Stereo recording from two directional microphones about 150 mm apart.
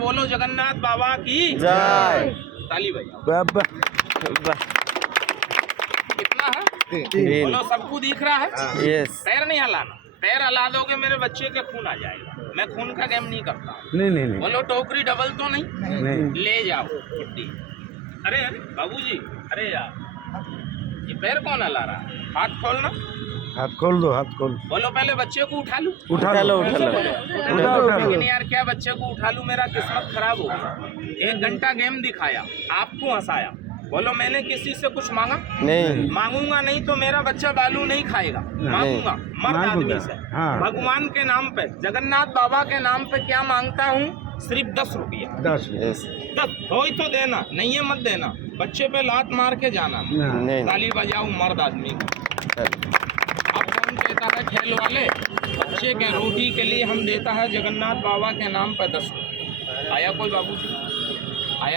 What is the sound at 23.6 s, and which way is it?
A man's voice, 15° left (ahead or behind).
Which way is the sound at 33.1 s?
20° left (ahead or behind).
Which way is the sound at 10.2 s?
35° left (ahead or behind).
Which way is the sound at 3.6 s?
55° left (ahead or behind).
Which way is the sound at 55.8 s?
40° left (ahead or behind).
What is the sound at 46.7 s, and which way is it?
Speech, 55° left (ahead or behind).